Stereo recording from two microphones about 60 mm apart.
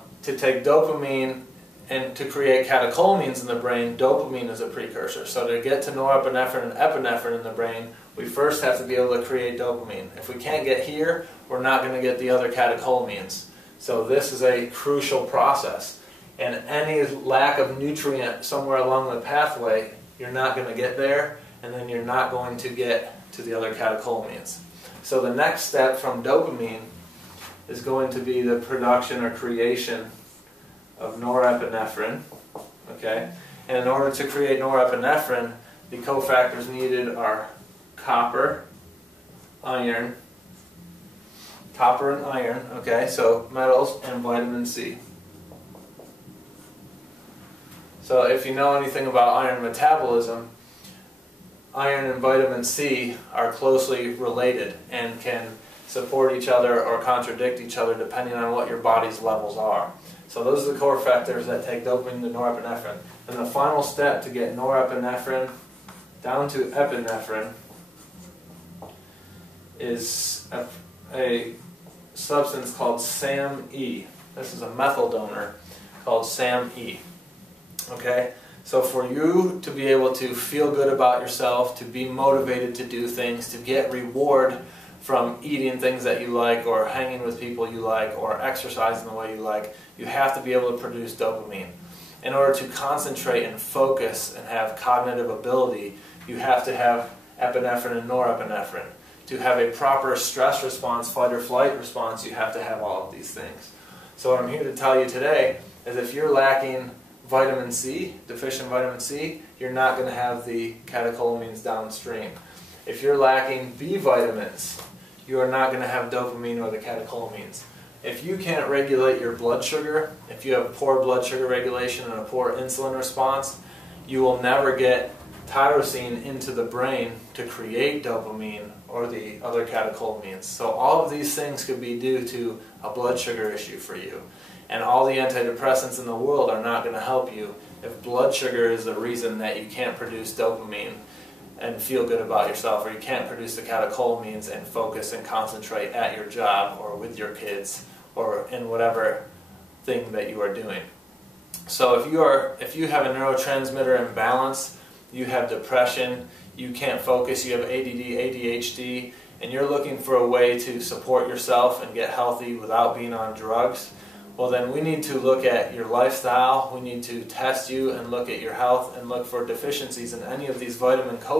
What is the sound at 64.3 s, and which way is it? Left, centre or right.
Speech, centre.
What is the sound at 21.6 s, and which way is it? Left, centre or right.
Speech, centre.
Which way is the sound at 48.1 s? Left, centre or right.
Centre.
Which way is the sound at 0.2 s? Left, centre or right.
Centre.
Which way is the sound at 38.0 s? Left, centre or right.
Centre.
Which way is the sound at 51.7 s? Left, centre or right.
Centre.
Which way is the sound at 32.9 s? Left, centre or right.
Centre.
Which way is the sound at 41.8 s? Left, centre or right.
Centre.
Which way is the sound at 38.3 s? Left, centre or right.
Centre.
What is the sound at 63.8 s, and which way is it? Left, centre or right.
Speech, centre.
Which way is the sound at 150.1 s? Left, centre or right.
Centre.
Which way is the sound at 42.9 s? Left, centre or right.
Centre.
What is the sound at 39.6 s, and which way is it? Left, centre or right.
Speech, centre.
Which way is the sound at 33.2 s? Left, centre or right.
Centre.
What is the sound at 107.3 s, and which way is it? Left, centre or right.
Speech, centre.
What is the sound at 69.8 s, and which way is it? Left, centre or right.
Speech, centre.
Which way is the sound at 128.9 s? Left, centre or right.
Centre.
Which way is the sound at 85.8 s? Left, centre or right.
Centre.